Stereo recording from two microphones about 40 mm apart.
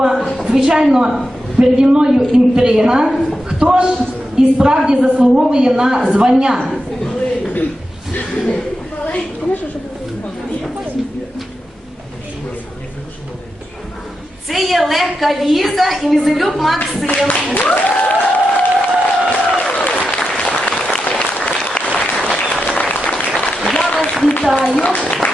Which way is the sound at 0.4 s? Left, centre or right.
Centre.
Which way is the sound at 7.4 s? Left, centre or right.
Left.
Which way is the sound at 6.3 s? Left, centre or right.
Centre.